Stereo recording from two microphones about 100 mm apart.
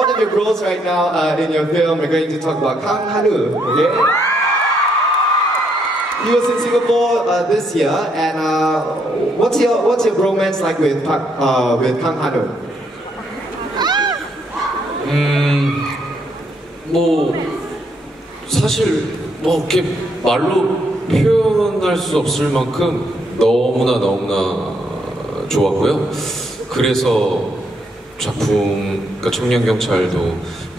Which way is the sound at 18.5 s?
5° left (ahead or behind).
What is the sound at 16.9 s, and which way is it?
A man's voice, 5° left (ahead or behind).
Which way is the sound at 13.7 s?
45° right (ahead or behind).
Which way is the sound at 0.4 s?
5° left (ahead or behind).